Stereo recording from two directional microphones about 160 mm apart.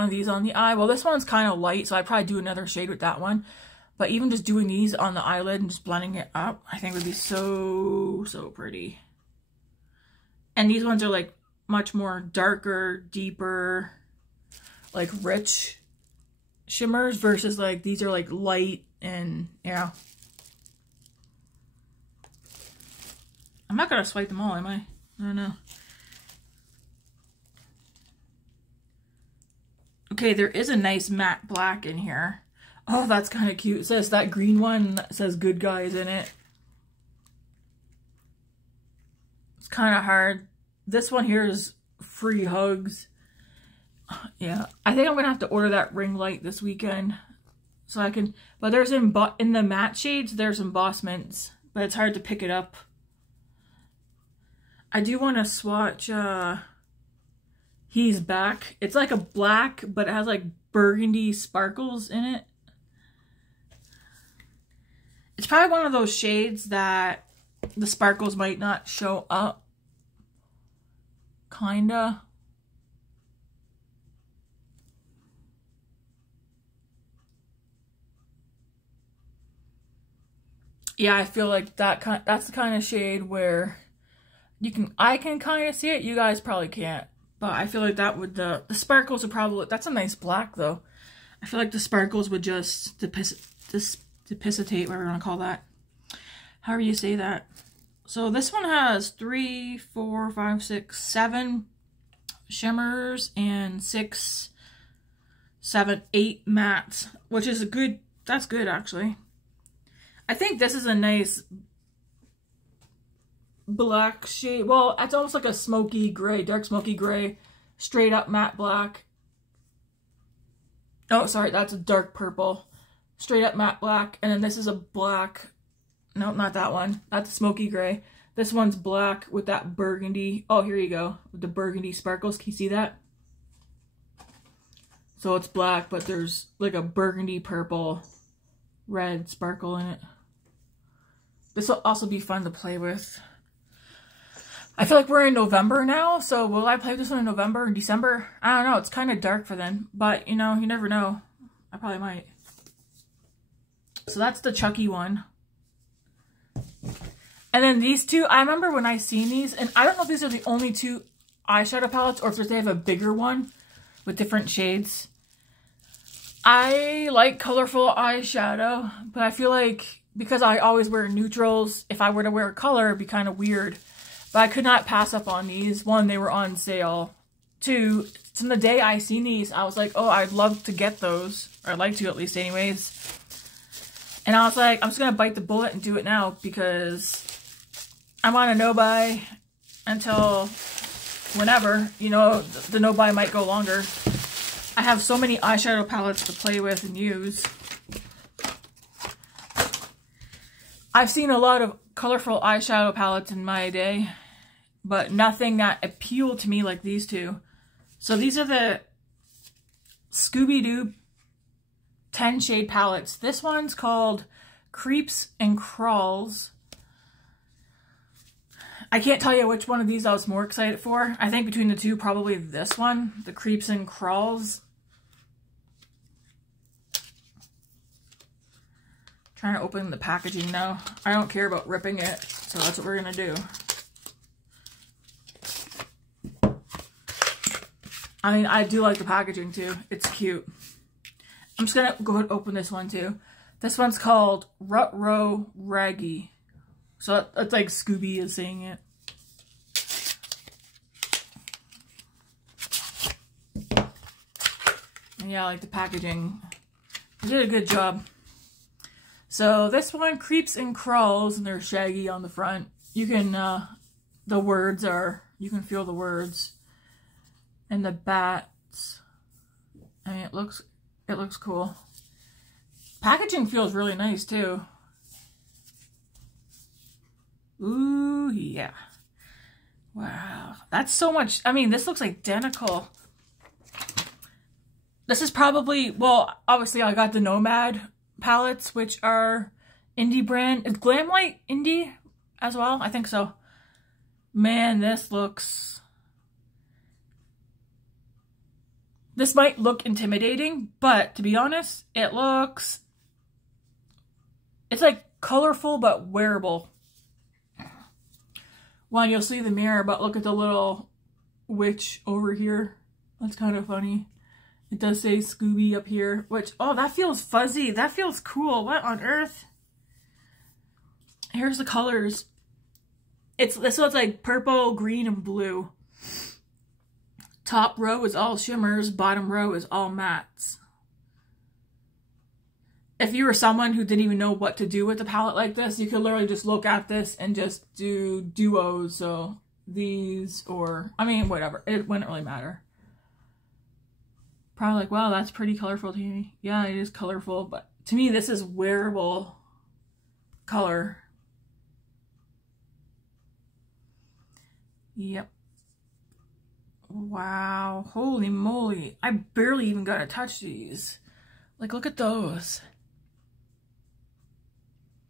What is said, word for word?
One of these on the eye. Well, this one's kind of light, so I'd probably do another shade with that one. But even just doing these on the eyelid and just blending it up, I think would be so, so pretty. And these ones are like much more darker, deeper, like rich shimmers versus like these are like light and yeah. I'm not gonna swipe them all, am I? I don't know. Okay, there is a nice matte black in here. Oh, that's kind of cute. It says that green one that says Good Guys in it. It's kind of hard. This one here is Free Hugs. Yeah, I think I'm going to have to order that ring light this weekend. So I can, but there's in, in the matte shades, there's embossments, but it's hard to pick it up. I do want to swatch uh, He's Back. It's like a black, but it has like burgundy sparkles in it. It's probably one of those shades that the sparkles might not show up. Kinda. Yeah, I feel like that kind that's the kind of shade where you can I can kind of see it. You guys probably can't. But I feel like that would the the sparkles would probably that's a nice black though. I feel like the sparkles would just depis this depicitate, whatever you want to call that. However you say that. So this one has three, four, five, six, seven shimmers and six, seven, eight mattes, which is a good, that's good actually. I think this is a nice black shade. Well, it's almost like a smoky gray, dark smoky gray, straight up matte black. Oh, sorry, that's a dark purple. Straight up matte black, and then this is a black, no, not that one, that's a smoky gray. This one's black with that burgundy, oh, here you go, with the burgundy sparkles, can you see that? So it's black, but there's like a burgundy purple red sparkle in it. This will also be fun to play with. I feel like we're in November now, so will I play this one in November or December? I don't know, it's kind of dark for then, but you know, you never know. I probably might. So that's the Chucky one. And then these two, I remember when I seen these, and I don't know if these are the only two eyeshadow palettes or if they have a bigger one with different shades. I like colorful eyeshadow, but I feel like because I always wear neutrals, if I were to wear a color, it'd be kind of weird. But I could not pass up on these. One, they were on sale. Two, from the day I seen these, I was like, oh, I'd love to get those. Or I'd like to at least anyways. And I was like, I'm just going to bite the bullet and do it now because I'm on a no-buy until whenever. You know, the no-buy might go longer. I have so many eyeshadow palettes to play with and use. I've seen a lot of colorful eyeshadow palettes in my day, but nothing that appealed to me like these two. So these are the Scooby-Doo ten shade palettes. This one's called Creeps and Crawls. I can't tell you which one of these I was more excited for. I think between the two, probably this one, the Creeps and Crawls. Trying to open the packaging now. I don't care about ripping it, so that's what we're gonna do. I mean, I do like the packaging too. It's cute. I'm just gonna go ahead and open this one too. This one's called Rut-Row Raggy. So it's like Scooby is saying it. And yeah, I like the packaging. They did a good job. So this one, Creeps and Crawls, and they're shaggy on the front. You can, uh, the words are, you can feel the words. And the bats. I mean, it looks, it looks cool. Packaging feels really nice too. Ooh, yeah. Wow. That's so much. I mean, this looks identical. This is probably, well, obviously I got the Nomad palettes, which are indie brand. Is Glamlight indie as well? I think so. Man, this looks... This might look intimidating, but to be honest, it looks... It's like colorful but wearable. Well, you'll see the mirror, but look at the little witch over here. That's kind of funny. It does say Scooby up here, which, oh, that feels fuzzy. That feels cool. What on earth? Here's the colors. It's this one's like purple, green, and blue. Top row is all shimmers. Bottom row is all mattes. If you were someone who didn't even know what to do with a palette like this, you could literally just look at this and just do duos. So these or, I mean, whatever. It wouldn't really matter. Probably like, wow, that's pretty colorful to me. Yeah, it is colorful, but to me, this is wearable color. Yep. Wow. Holy moly. I barely even got to touch these. Like, look at those.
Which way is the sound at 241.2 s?
15° left (ahead or behind).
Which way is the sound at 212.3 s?
25° left (ahead or behind).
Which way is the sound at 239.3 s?
25° left (ahead or behind).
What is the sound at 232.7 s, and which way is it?
Speech, 15° left (ahead or behind).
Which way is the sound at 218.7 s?
15° left (ahead or behind).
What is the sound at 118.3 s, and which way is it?
Speech, 25° left (ahead or behind).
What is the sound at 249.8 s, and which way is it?
Scissors, 45° right (ahead or behind).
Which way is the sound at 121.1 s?
15° left (ahead or behind).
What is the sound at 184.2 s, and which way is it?
Speech, 10° left (ahead or behind).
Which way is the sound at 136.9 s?
10° left (ahead or behind).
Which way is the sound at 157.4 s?
15° left (ahead or behind).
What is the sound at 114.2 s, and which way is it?
Speech, 30° left (ahead or behind).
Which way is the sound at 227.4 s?
Centre (ahead or behind).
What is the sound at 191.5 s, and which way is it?
Speech, 15° left (ahead or behind).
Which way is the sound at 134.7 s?
10° left (ahead or behind).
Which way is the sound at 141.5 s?
30° left (ahead or behind).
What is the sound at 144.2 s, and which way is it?
A woman's voice, 5° left (ahead or behind).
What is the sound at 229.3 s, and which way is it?
Speech, 15° left (ahead or behind).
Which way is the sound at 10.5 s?
10° left (ahead or behind).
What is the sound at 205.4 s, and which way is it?
Speech, 10° left (ahead or behind).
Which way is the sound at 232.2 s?
20° right (ahead or behind).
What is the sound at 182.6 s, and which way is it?
Speech, 10° left (ahead or behind).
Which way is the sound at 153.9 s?
15° left (ahead or behind).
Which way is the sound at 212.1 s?
15° left (ahead or behind).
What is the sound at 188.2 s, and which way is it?
Speech, 15° left (ahead or behind).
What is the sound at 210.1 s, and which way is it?
Speech, 15° left (ahead or behind).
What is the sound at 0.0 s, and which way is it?
Speech, 15° left (ahead or behind).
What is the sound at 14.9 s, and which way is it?
Speech, 15° left (ahead or behind).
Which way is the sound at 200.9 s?
15° left (ahead or behind).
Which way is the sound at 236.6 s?
5° right (ahead or behind).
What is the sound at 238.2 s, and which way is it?
Speech, 15° left (ahead or behind).